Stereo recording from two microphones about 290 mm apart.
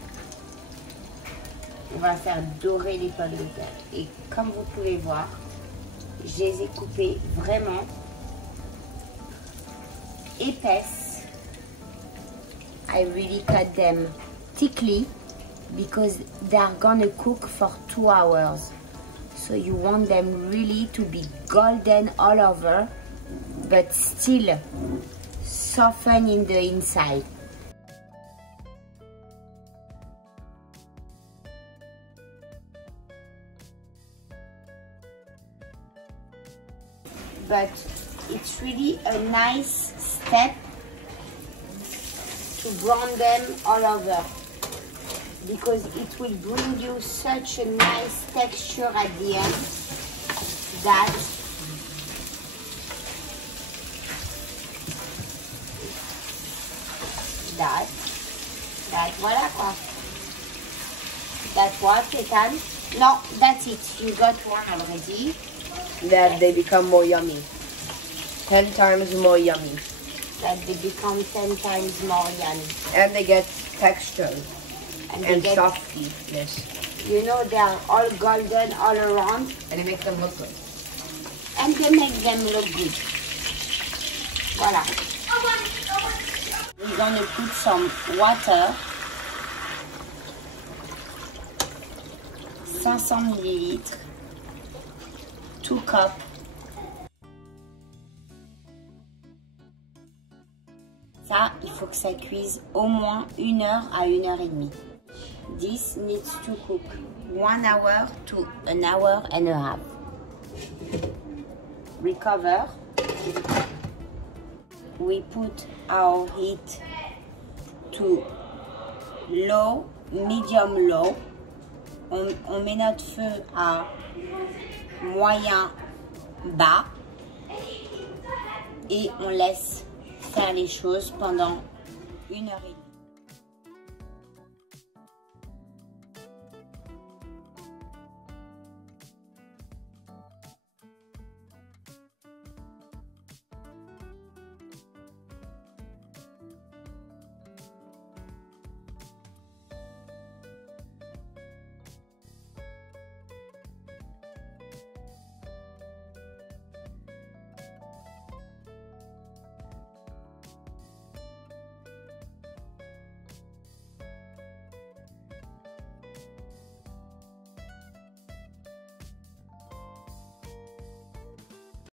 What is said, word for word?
On va faire dorer les pommes de terre. Et comme vous pouvez voir, je les ai coupées vraiment épaisses. I really cut them thickly because they are gonna cook for two hours. So you want them really to be golden all over, but still soften in the inside. But it's really a nice step to brown them all over, because it will bring you such a nice texture at the end that that that voilà quoi. That's what, Ethan? No, that's it. You got one already. That they become more yummy. Ten times more yummy. That they become ten times more yummy. And they get texture and, and get, softiness. You know, they are all golden all around. And they make them look good. And they make them look good. Voila. We're going to put some water. five hundred milliliters. Two cups. Ça, il faut que ça cuise au moins une heure à une heure et demie. This needs to cook one hour to an hour and a half. Recover. We put our heat to low, medium low. On, on met notre feu à moyen bas et on laisse faire les choses pendant une heure et demie.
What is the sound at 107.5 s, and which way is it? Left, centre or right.
A woman's voice, right.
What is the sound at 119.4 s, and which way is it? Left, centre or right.
A woman's voice, right.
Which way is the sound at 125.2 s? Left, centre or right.
Centre.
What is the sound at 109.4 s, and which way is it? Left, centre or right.
A woman's voice, centre.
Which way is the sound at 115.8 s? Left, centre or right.
Right.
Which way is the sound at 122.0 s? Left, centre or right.
Centre.